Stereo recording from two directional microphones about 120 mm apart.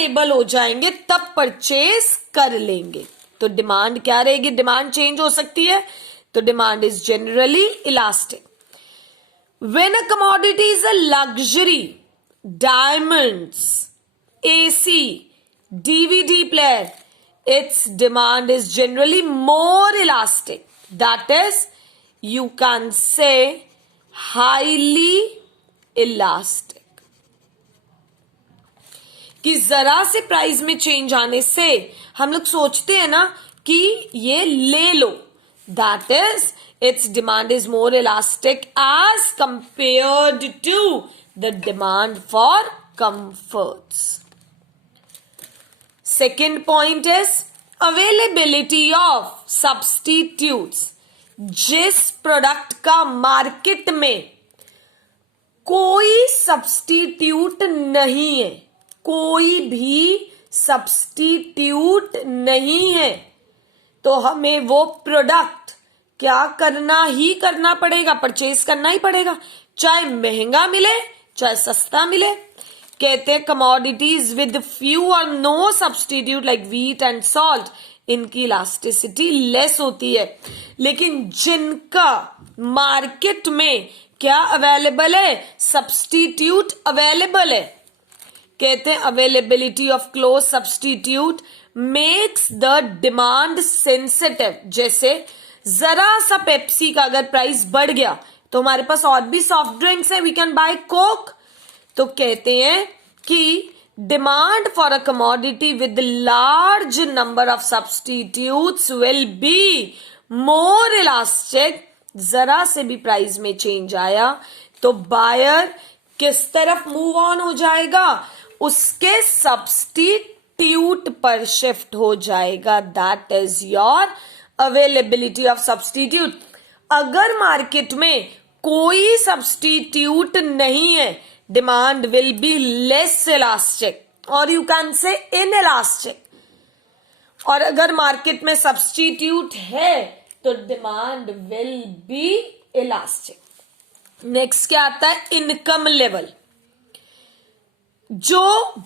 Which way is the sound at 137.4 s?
25° right (ahead or behind).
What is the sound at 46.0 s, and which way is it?
A woman's voice, 35° right (ahead or behind).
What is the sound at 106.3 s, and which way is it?
A woman's voice, 35° right (ahead or behind).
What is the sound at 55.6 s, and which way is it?
A woman's voice, 25° right (ahead or behind).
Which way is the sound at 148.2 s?
35° right (ahead or behind).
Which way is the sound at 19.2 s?
25° right (ahead or behind).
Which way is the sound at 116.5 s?
50° right (ahead or behind).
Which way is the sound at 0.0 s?
50° right (ahead or behind).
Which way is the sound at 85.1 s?
40° right (ahead or behind).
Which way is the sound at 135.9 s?
30° right (ahead or behind).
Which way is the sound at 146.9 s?
35° right (ahead or behind).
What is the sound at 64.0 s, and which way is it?
A woman's voice, 30° right (ahead or behind).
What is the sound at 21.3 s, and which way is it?
A woman's voice, 40° right (ahead or behind).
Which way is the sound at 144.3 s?
30° right (ahead or behind).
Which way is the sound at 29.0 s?
40° right (ahead or behind).